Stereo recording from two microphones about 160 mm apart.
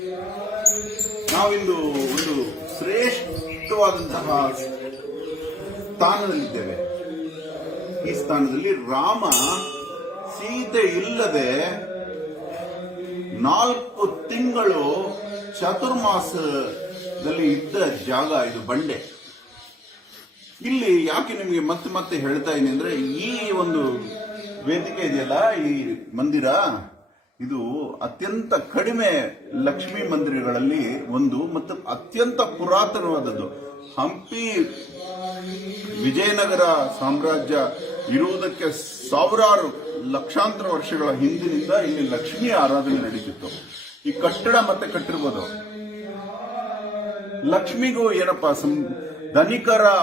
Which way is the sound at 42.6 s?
15° right (ahead or behind).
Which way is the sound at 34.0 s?
20° right (ahead or behind).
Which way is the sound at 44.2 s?
Centre (ahead or behind).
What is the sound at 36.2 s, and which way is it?
A man's voice, 15° right (ahead or behind).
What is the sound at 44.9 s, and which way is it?
A man's voice, 20° right (ahead or behind).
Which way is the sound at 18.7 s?
Centre (ahead or behind).